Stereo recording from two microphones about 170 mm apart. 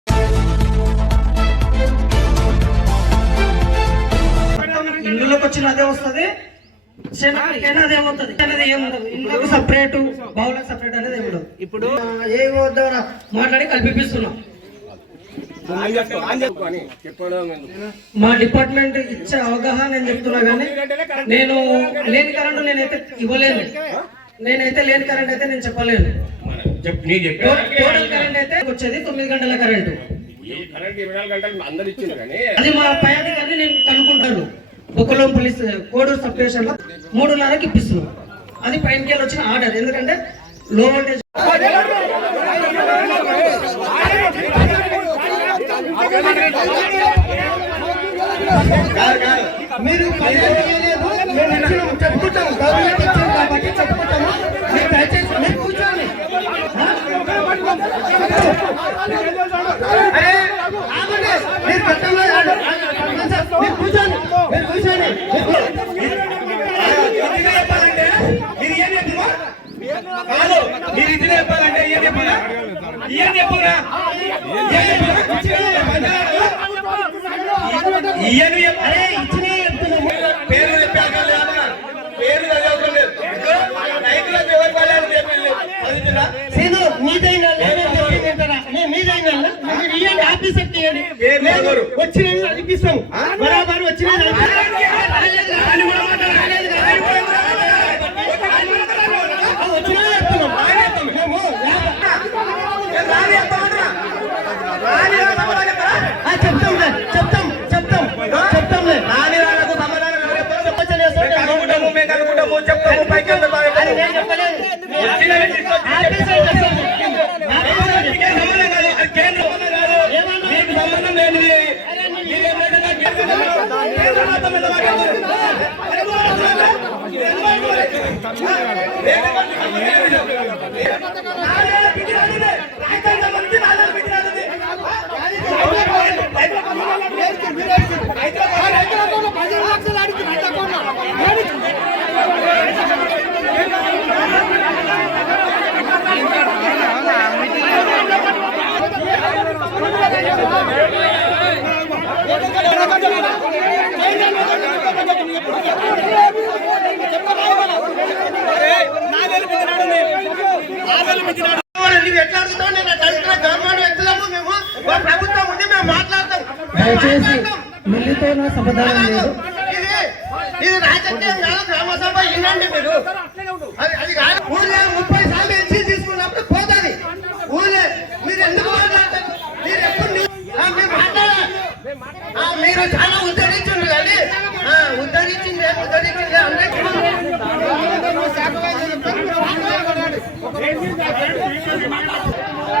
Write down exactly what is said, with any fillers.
ఇందులోకి వచ్చిన అదే వస్తుంది, అదేమవుతుంది అనేది ఏముండదు. ఇందులో సపరేట్ బౌల్ సపరేట్ అనేది ఏముండదు. ఇప్పుడు ఏ ద్వారా మాట్లాడి కల్పిస్తున్నాం. మా డిపార్ట్మెంట్ ఇచ్చే అవగాహన నేను చెప్తున్నా, కానీ నేను లేని కరెంటు నేనైతే ఇవ్వలేను. నేనైతే లేని కరెంట్ అయితే నేను చెప్పలేను. టోటల్ కరెంట్ అయితే వచ్చేది తొమ్మిది గంటల కరెంటు. అది మా పై అధికారిని నేను కనుక్కుంటాను. బొక్కలో పోలీస్ కోడూరు సబ్ స్టేషన్ లో మూడున్నరకి ఇప్పిస్తున్నాం. అది పైనకి వచ్చిన ఆర్డర్. ఎందుకంటే లో వోల్టేజ్ మీరు చెప్పుకుంటాము కాబట్టి చెప్పుకుంటాము. మీరు దయచేసి మీరు కూర్చోండి. మీరు కట్టంలో మీరు కూర్చోండి మీరు కూర్చోండి చెప్పాలంటే మీరు ఏం చెప్పు కాదు. మీరు ఇది చెప్పాలంటే ఏం చెప్పురా ఏం చెప్పురా పేరు చెప్పాక పేరు మీదైనా మీదైనా ఆఫీసర్ వచ్చిన అనిపిస్తాం బరాబర్ వచ్చిన చెప్తాం చెప్తాం చెప్తాం చెప్తాం రాని వాళ్ళకు సమాధానం కనుకుంటాము చెప్తాము పైకి సంబంధం లేదు. దయచేసి మళ్ళీతో నా సమాధానం లేదు. ఇది రాజకీయం కాదు, గ్రామ సభ ఇవ్వండి మీరు. అది కాదు ఊళ్ళో ముప్పై సార్లు ఎన్సీ తీసుకున్నప్పుడు పోతుంది ఊళ్ళో. మీరు ఎందుకు మాట్లాడతారు? మీరు ఎప్పుడు మీరు మాట్లాడాలి. మీరు చాలా ఉద్ధరించిండ్రు కానీ ఉద్ధరించింది ఉద్ధరించింది అందరికీ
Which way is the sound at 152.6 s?
35° left (ahead or behind).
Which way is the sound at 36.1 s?
55° right (ahead or behind).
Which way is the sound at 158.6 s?
65° left (ahead or behind).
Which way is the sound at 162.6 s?
30° right (ahead or behind).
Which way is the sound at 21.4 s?
55° right (ahead or behind).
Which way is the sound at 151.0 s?
90° left.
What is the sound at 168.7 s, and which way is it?
Speech, 5° left (ahead or behind).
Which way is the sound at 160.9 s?
60° left (ahead or behind).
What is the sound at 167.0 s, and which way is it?
Speech, 5° left (ahead or behind).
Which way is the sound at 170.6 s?
15° right (ahead or behind).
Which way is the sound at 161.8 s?
5° right (ahead or behind).